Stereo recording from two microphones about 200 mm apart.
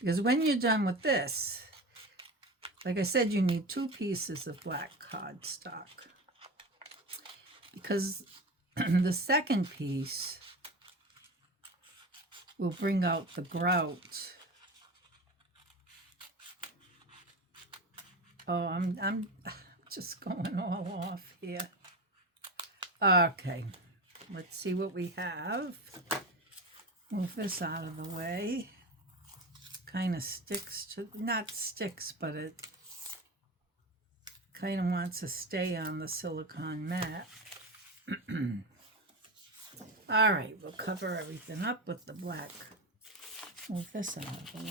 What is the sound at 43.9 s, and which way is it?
Speech, 40° right (ahead or behind).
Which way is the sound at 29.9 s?
50° right (ahead or behind).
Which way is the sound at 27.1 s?
50° right (ahead or behind).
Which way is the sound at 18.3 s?
55° right (ahead or behind).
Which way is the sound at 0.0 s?
50° right (ahead or behind).